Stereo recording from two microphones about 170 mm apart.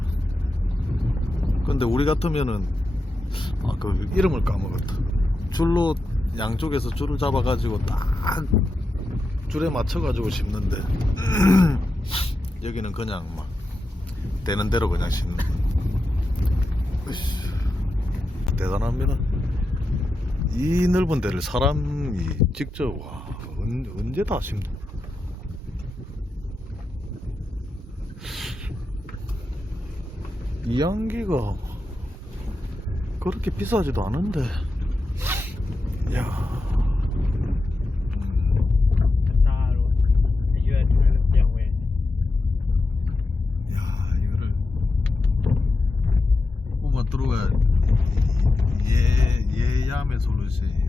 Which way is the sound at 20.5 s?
15° right (ahead or behind).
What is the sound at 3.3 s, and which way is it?
Speech, 25° left (ahead or behind).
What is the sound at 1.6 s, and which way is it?
Speech, 30° left (ahead or behind).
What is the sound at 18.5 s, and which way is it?
Speech, 10° right (ahead or behind).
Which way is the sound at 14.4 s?
25° left (ahead or behind).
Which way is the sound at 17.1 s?
25° left (ahead or behind).